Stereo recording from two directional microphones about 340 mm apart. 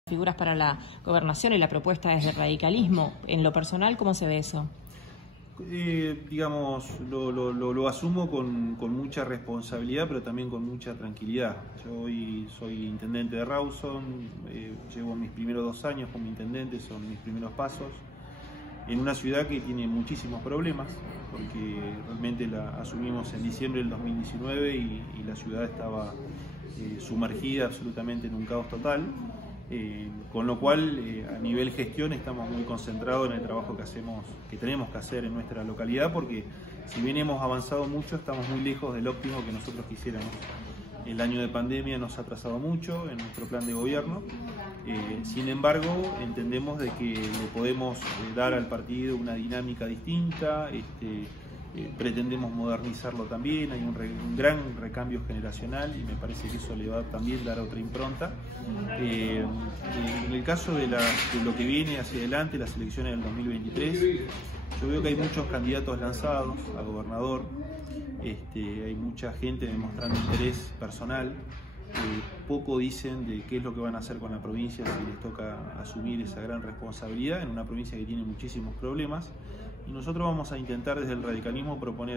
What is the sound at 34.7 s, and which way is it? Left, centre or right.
A man's voice, centre.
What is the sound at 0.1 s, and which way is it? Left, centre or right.
Speech, centre.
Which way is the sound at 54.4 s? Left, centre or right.
Centre.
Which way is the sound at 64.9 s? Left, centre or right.
Centre.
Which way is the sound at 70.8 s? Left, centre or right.
Centre.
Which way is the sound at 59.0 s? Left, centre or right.
Centre.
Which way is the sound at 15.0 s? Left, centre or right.
Centre.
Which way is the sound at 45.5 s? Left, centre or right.
Centre.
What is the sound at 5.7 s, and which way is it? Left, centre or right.
Speech, centre.